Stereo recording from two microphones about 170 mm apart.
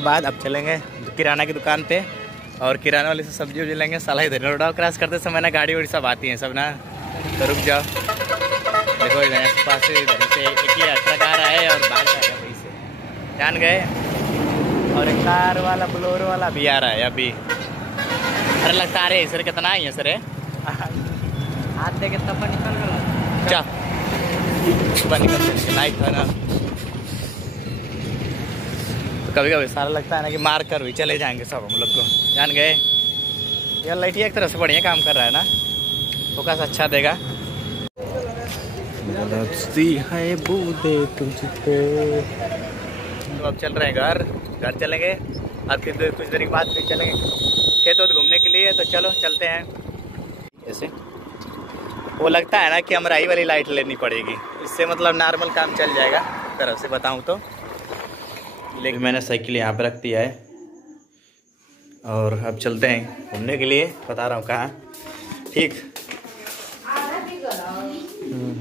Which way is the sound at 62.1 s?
5° left (ahead or behind).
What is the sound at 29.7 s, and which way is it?
Speech, 15° left (ahead or behind).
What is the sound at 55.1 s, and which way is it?
Speech, 20° left (ahead or behind).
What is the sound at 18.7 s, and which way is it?
Speech, 10° left (ahead or behind).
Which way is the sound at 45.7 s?
10° left (ahead or behind).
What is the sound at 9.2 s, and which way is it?
Speech, 85° left.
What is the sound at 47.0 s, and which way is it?
Speech, 30° right (ahead or behind).